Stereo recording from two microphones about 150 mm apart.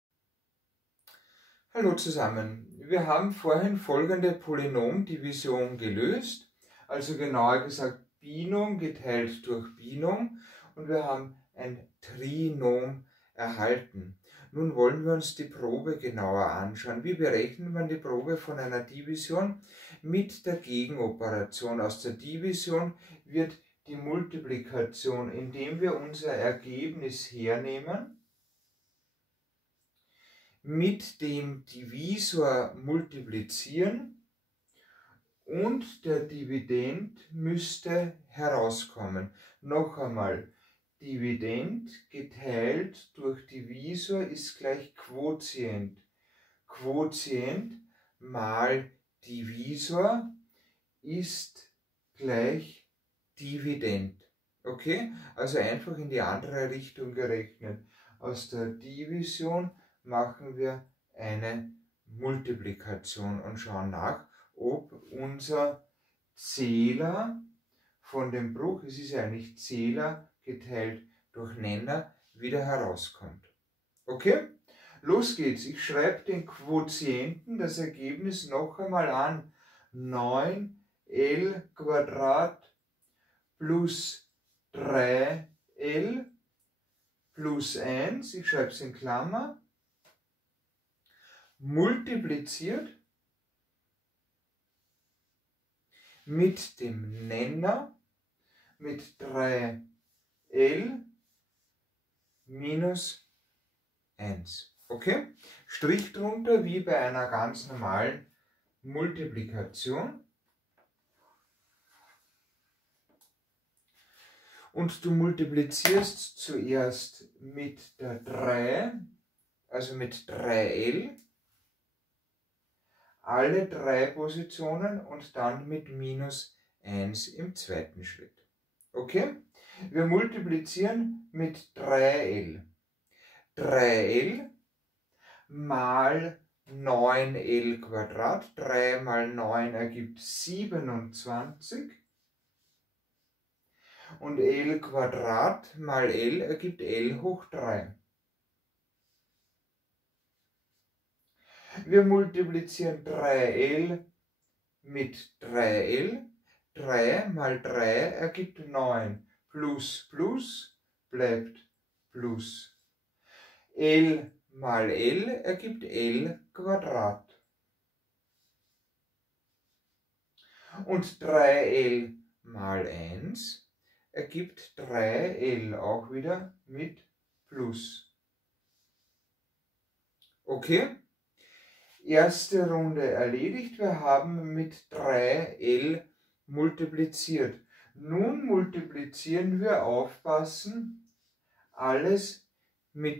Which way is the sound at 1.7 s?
20° left (ahead or behind).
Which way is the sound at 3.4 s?
20° left (ahead or behind).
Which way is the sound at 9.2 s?
20° left (ahead or behind).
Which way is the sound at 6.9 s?
Centre (ahead or behind).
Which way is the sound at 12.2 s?
20° left (ahead or behind).